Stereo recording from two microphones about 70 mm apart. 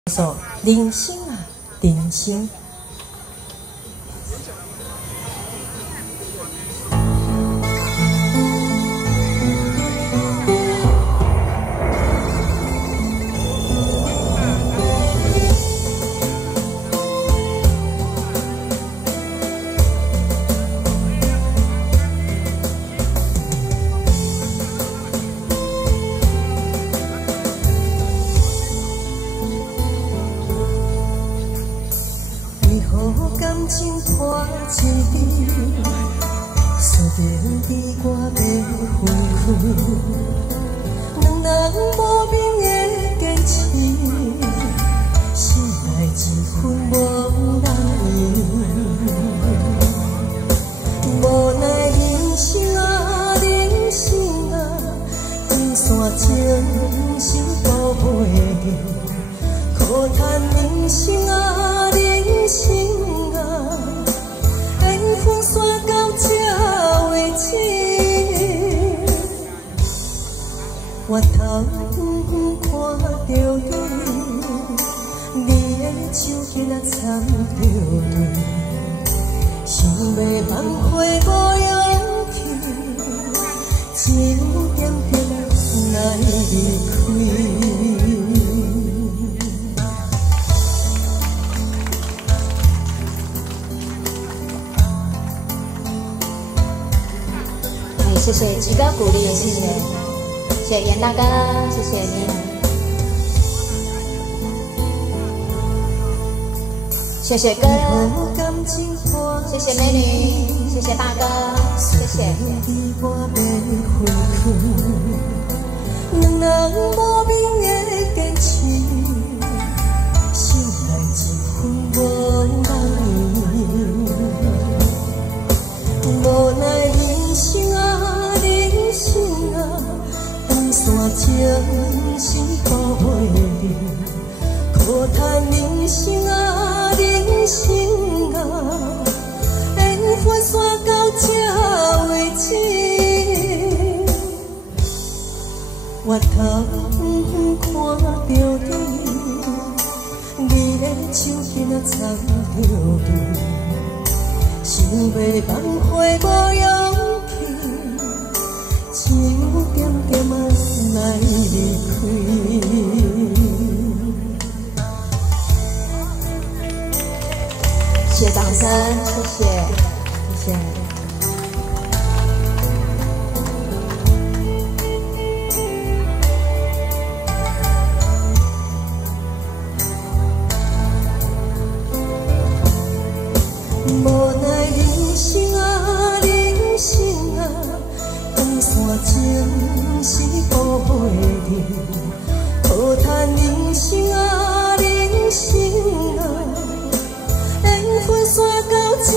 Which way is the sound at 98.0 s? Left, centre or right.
Left.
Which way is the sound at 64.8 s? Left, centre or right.
Left.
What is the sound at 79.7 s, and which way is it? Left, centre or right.
Music, left.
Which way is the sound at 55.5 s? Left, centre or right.
Left.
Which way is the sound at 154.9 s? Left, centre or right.
Left.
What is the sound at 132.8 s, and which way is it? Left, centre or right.
Music, left.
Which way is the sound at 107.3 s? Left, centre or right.
Left.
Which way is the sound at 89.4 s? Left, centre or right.
Left.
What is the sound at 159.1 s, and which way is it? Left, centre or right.
Music, left.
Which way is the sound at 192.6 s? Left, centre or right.
Left.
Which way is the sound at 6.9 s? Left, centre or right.
Left.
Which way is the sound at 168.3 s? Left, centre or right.
Left.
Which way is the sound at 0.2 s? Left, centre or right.
Left.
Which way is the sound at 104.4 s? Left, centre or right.
Left.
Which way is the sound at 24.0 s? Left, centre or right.
Left.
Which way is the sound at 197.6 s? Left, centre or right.
Left.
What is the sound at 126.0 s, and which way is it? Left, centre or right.
Music, left.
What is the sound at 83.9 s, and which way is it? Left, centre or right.
Music, left.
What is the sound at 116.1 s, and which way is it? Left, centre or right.
Music, left.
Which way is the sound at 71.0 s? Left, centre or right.
Left.